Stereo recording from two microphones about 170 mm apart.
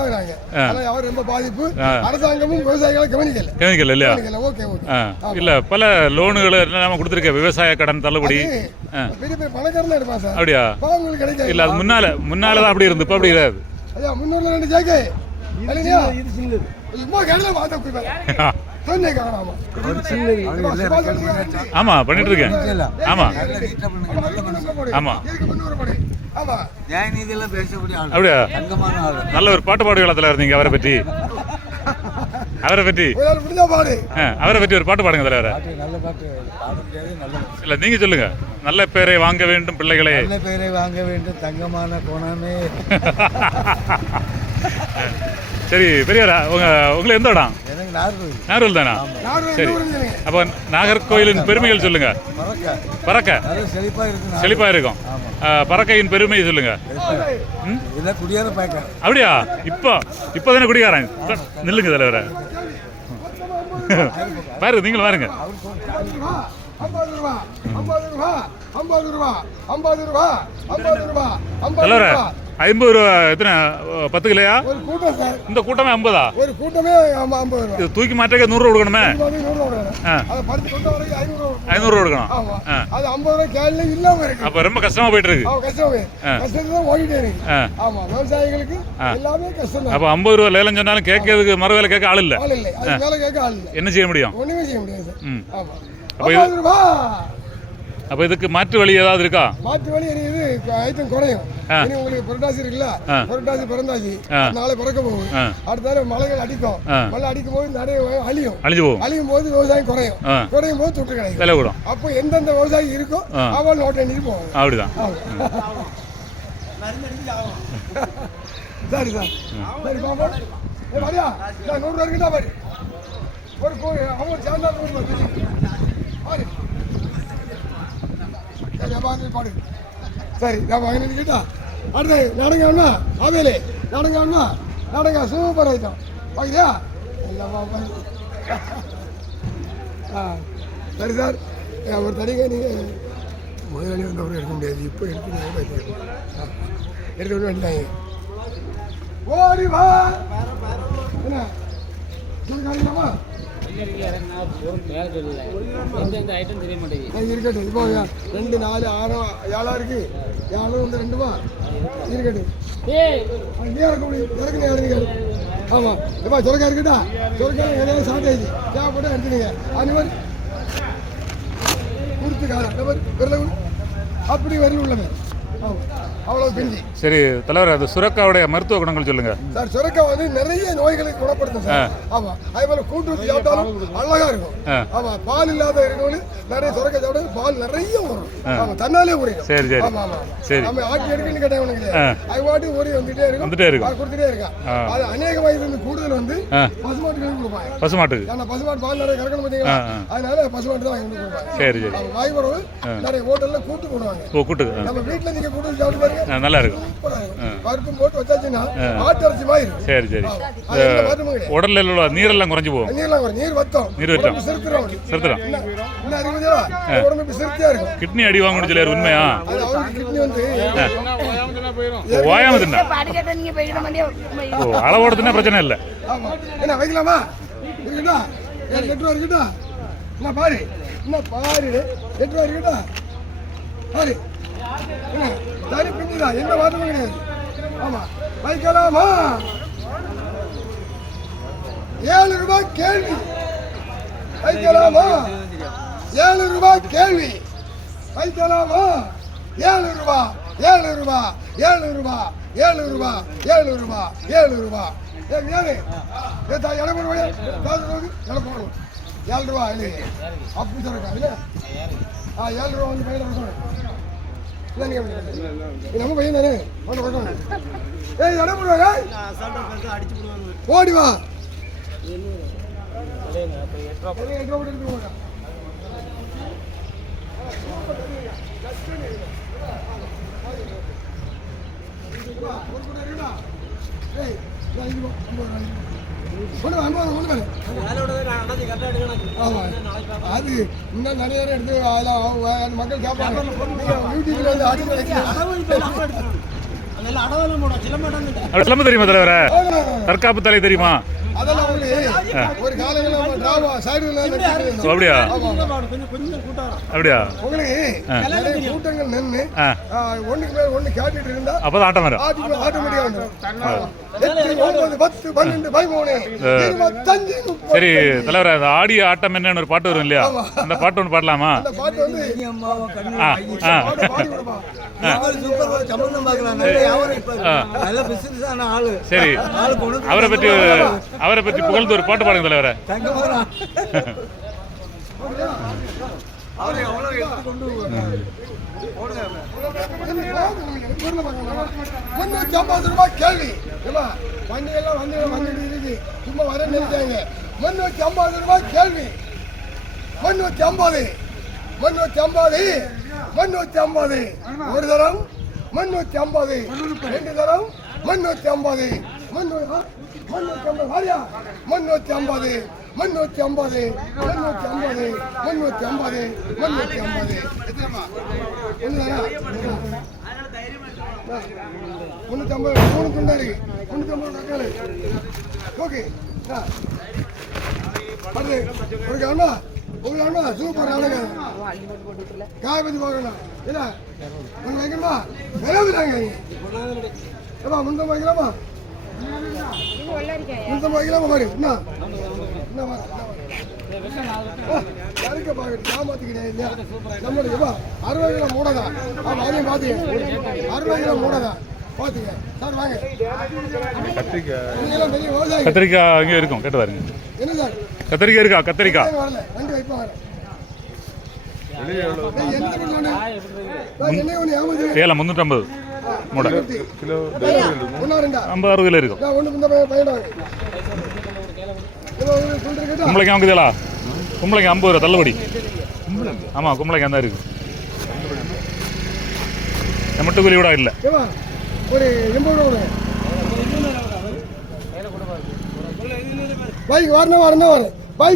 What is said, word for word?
கவனிக்கல இல்லையா? இல்ல பல லோனுகள் நம்ம கொடுத்துருக்க விவசாய கடன் தள்ளுபடி அப்படியா? இல்ல அது முன்னால முன்னாலதான் அப்படி இருந்து இப்ப அப்படி கிடையாது. ஆமா பண்ணிட்டு இருக்கேன். ஆமா ஆமா அப்படியா? நல்ல ஒரு பாட்டு பாடு காலத்துல இருந்தீங்க. அவரை பற்றி அவரை பற்றி அவரை பற்றி ஒரு பாட்டு பாடுங்க தலைவர. இல்ல நீங்க சொல்லுங்க. நல்ல பேரை வாங்க வேண்டும் பிள்ளைகளே, நல்ல பேரை வாங்க வேண்டும் தங்கமான கோணமே. சரி பெரியவரா, உங்க உங்களை எந்த இடம்? நாகர்கோவில் தானா? சரி, அப்போ நாகர்கோயிலின் பெருமைகள் சொல்லுங்க. பறக்க செழிப்பா இருக்கும். பறக்கையின் பெருமையை சொல்லுங்க. அப்படியா? இப்போ இப்போதானே குடிகாரன். நில்லுங்க தலைவர, பாருங்க நீங்களும் பாருங்க. தலைவர ஐம்பது ரூபா எத்தனை? பத்து கிலோயா? இந்த கூட்டமே ஐம்பதா? ஒரு கூட்டமே ஐம்பது ரூபா. தூக்கி மாற்றக்க நூறு ரூபா கொடுக்கணுமே. ஐநூறு ரூபா கொடுக்கணும். அப்ப ரொம்ப கஷ்டமா போயிட்டு இருக்கு. அப்ப ஐம்பது ரூபா லேலம் சொன்னாலும் கேட்கறதுக்கு மறு வேலை கேட்க ஆள் இல்ல. என்ன செய்ய முடியும்? அப்ப இதுக்கு மாற்று வழி ஏதாவது இருக்கா? மாற்று வழி இது ஐட்டம் குறையும். உங்களுக்கு புரட்டாசி இருக்குல்ல, புரட்டாசி பிறந்தாச்சு நாளை பிறக்க போகும். அடுத்த மழைகள் அடிக்கும். மழை அடிக்கும் போது நிறைய அழியும். அழிஞ்சு போகும். அழியும் போது விவசாயம் குறையும். குறையும் போது தொற்று கிடைக்கும். விலை கூடும். அப்போ எந்தெந்த விவசாயி இருக்கோ அவள் நோட்டை நீர் போகும். அப்படிதான். சரி சார், சரி பாப்பா. வரியா நூறு ரூபா இருக்குதா பாரு. ஒரு அவங்க சேர்ந்தா நூறு ரூபாய் பாடு. சரி நான் வாங்கினது கேட்டா அடுத்து நடங்க வேணுமா? அவையிலே நடங்க வேணுமா? நடங்க சூப்பர் ஐட்டம் வாங்கியா? ஆ சரி சார், ஒரு தடிங்க நீங்கள் முதலாளி வந்தவரை எடுக்க முடியாது. இப்போ எடுத்து எடுத்து வேண்டாங்க. ஓடி வா என்ன சொல்லுமா? இருக்கட்டும். இப்போ ரெண்டு நாலு ஆறு ஏழா இருக்கு. ஏழும் வந்து ரெண்டுமா இருக்கட்டும். ஆமா இப்போ சொரக்கா இருக்கட்டா? சொரக்கா எதாவது சாப்பிட்டாச்சு தேவைப்பட்டா எடுத்துனீங்க. அது மாதிரி கொடுத்துக்காத அப்படி வரல உள்ளமே. சரி தலைவர், அது சுரக்காவுடைய மருத்துவ குணங்கள் சொல்லுங்க சார். சுரக்கா வந்து நிறைய நோய்களுக்கு குணப்படுத்தும் சார். ஆமா, அதே போல கூட்டு ஊற்றி சாப்பிட்டாலும் அழகா இருக்கும். ஆமா, பால் இல்லாத இருக்கவங்களுக்கு நிறைய சுரக்கா சாப்பிட பால் நிறைய வரும். ஆமா, தன்னாலே உரியும். சரி சரி. ஆமா ஆமா சரி. நம்ம ஆட்டி எடுக்கணும்னு கேட்டவனுக்கு அது பாட்டு ஊறி வந்துட்டே இருக்கும், வந்துட்டே இருக்கும், கொடுத்துட்டே இருக்கா. அது அநேக வயது வந்து கூடுதல் வந்து பசுமாட்டுகளுக்கு கொடுப்பாங்க. பசுமாட்டுக்கு ஏன்னா பசுமாட்டு பால் நிறைய கறக்கணும் பார்த்தீங்களா, அதனால பசுமாட்டு தான் வாங்கி கொடுப்பாங்க. சரி சரி. வாய் வரவு நிறைய ஹோட்டல்ல கூட்டு போடுவாங்க. கூட்டு நம்ம வீட்டுல நீங்க கூட்டு சாப்பிட்டு பாருங்க, நல்லா இருக்கும். பருப்பு போட்டு வச்சாச்சுன்னா ஆட்டு அரிசி மாதிரி. சரி சரி. உடல்ல உள்ள நீரெல்லாம் குறைஞ்சு போகும். நீரெல்லாம் குறைஞ்சு நீர் வத்தம் நீர் வத்தம் சிறுத்துறோம் சிறுத்துறோம் என்ன அறிவுதா உடம்பு சிறுத்தியா இருக்கும். கிட்னி அடி வாங்கணும் சொல்லி உண்மையா? அது அவருக்கு கிட்னி வந்து வாயாம தின்னா பாடிக்கட்ட நீங்க போயிட மாட்டியா? ஓ, அளவோட தின்னா பிரச்சனை இல்ல. ஆமா, என்ன வைக்கலாமா? இருக்கடா எட்டு ரூபா இருக்கடா. என்ன பாரு, என்ன பாரு எட்டு ரூபா இருக்கடா. சரி பிஞ்சுதான், எந்த வாதமும் கிடையாது. ஆமா வைக்கலாமா? ஏழு ரூபாய் கேள்வி வைக்கலாமா? ஏழு ரூபாய் கேள்வி வைக்கலாமா? ஏழு ரூபா ஏழு ரூபா ஏழு ரூபா ஏழு ரூபா ஏழு ரூபா ஏழு ரூபா ஏழு ஏழு ரூபா இல்லையே அப்படி சொல்லிருக்கா இல்லை? ஆ ஏழு ரூபா வந்து பையன் இல்லை நம்ம பையன் தானே ஏய் இடம் போடுவாங்க ஓடி வா அது இன்னும் நிறைய நேரம் எடுத்து அதெல்லாம் மக்கள் சாப்பாடு யூடியூப்ல வந்து ஆடி தெரியுமா தலைவர தற்காப்பு தலை தெரியுமா? அதெல்லாம் ஒரு காலங்களில் அப்படியா அப்படியா உங்களுக்கு கூட்டங்கள் நின்று ஒண்ணுக்கு மேல ஒண்ணு கேட்டுட்டு இருந்தா அப்பதான் ஆட்டம் வரும். ஆட்டோமேட்டிக்கா வந்துடும். பத்து பன்னெண்டு பதிமூணு இருபத்தஞ்சு. சரி தலைவர், அந்த ஆடி ஆட்டம் என்ன ஒரு பாட்டு வரும் இல்லையா? அந்த பாட்டு ஒன்று பாடலாமா? பாட்டு வந்து சரி, அவரை பற்றி அவரை பற்றி புகழ்ந்து ஒரு பாட்டு பாடுங்க தலைவரை. முன்னூத்தி ஐம்பது ரூபாய் கேள்வி வண்டியெல்லாம் வந்து வந்துட்டு இருக்கு, சும்மா வர நினைச்சாங்க. முன்னூத்தி ஐம்பது ரூபாய் கேள்வி முன்னூத்தி ஐம்பது முன்னூத்தி ஐம்பது முன்னூத்தி ஐம்பது ஒரு தரம் முன்னூத்தி ஐம்பது ரெண்டு தரம் முன்னூத்தி ஐம்பது முன்னூத்தி ஐம்பது வாரியா முன்னூத்தி ஐம்பது முன்னூத்தி ஐம்பது முன்னூத்தி ஐம்பது முன்னூத்தி ஐம்பது முன்னூத்தி ஐம்பது முன்னூத்தி ஐம்பது மூணு துண்டாரி முன்னூத்தி ஐம்பது தக்காளி ஓகே ஒரு காரணமா உங்களுக்கு சூப்பர் ஆளுங்க காய பத்தி பார்க்கணும் இல்ல ஒன்று வைக்கணுமா விளையாடுறாங்க ஏமா முந்தம் வைக்கலாமா முந்தம் வைக்கலாமா பாரு என்ன யாருக்க பாக்கட்டு ஏமாத்திக்கிட்டே இல்லையா நம்மளுக்கு எப்பா அறுபது கிலோ மூடதான் ஆமா அதையும் பார்த்துக்க அறுபது கிலோ மூடதான் பார்த்துக்க சார் வாங்க கத்திரிக்காய் கத்திரிக்காய் அங்கே இருக்கும் கேட்டு பாருங்க என்ன சார் கத்திரிக்காய் இருக்கா? கத்திரிக்காய் வரல ரெண்டு வைப்பா வர ஏழை முன்னூற்றி ஐம்பது மூட கிலோ ஐம்பது அறுபது கிலோ இருக்கும். கும்பளைக்கு வாங்குதா? கும்பளைக்கு ஐம்பது ரூபா தள்ளுபடி. ஆமாம் கும்பளைக்கு அந்த இருக்கு மட்டும் கூலி கூட இல்லை. ஒரு எண்பது ரூபா பைக் வரணும் வரணும் வரும்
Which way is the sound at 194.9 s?
20° left (ahead or behind).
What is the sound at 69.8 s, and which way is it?
Speech, 25° left (ahead or behind).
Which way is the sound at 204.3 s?
15° left (ahead or behind).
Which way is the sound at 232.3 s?
40° left (ahead or behind).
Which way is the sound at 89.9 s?
5° left (ahead or behind).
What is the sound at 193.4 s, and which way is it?
Speech, 10° left (ahead or behind).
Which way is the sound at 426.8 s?
40° left (ahead or behind).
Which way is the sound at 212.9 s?
25° left (ahead or behind).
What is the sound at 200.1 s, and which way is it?
A man's voice, 25° left (ahead or behind).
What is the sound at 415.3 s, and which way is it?
Speech, 40° left (ahead or behind).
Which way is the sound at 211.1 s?
25° left (ahead or behind).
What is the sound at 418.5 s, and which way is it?
Speech, 55° left (ahead or behind).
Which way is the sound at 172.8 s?
25° left (ahead or behind).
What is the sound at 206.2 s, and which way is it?
Speech, 10° left (ahead or behind).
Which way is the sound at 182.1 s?
25° left (ahead or behind).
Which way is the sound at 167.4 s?
35° left (ahead or behind).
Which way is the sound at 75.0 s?
35° left (ahead or behind).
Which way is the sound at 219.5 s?
25° left (ahead or behind).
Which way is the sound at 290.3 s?
35° left (ahead or behind).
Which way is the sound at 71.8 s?
10° left (ahead or behind).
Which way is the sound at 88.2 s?
30° left (ahead or behind).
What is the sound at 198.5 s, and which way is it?
A man's voice, 25° left (ahead or behind).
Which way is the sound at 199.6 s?
10° left (ahead or behind).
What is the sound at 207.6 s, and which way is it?
Speech, 30° left (ahead or behind).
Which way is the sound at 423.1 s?
50° left (ahead or behind).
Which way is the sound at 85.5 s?
25° left (ahead or behind).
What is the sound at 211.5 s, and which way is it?
Speech, 5° left (ahead or behind).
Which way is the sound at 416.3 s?
Centre (ahead or behind).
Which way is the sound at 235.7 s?
15° left (ahead or behind).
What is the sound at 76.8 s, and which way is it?
Speech, 25° left (ahead or behind).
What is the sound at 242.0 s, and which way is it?
Speech, 25° left (ahead or behind).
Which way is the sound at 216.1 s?
20° left (ahead or behind).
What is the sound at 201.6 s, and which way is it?
Speech, 10° left (ahead or behind).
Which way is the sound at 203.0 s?
25° left (ahead or behind).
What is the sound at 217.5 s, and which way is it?
Speech, 20° left (ahead or behind).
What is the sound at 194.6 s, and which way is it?
Speech, 5° left (ahead or behind).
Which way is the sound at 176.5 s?
20° left (ahead or behind).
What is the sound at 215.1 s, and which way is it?
Speech, 10° left (ahead or behind).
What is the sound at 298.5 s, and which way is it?
Speech, 20° left (ahead or behind).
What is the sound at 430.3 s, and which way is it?
Speech, 55° left (ahead or behind).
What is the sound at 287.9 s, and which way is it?
Speech, 20° left (ahead or behind).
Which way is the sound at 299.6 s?
25° left (ahead or behind).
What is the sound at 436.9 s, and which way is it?
A man's voice, 50° left (ahead or behind).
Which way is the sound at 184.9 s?
20° left (ahead or behind).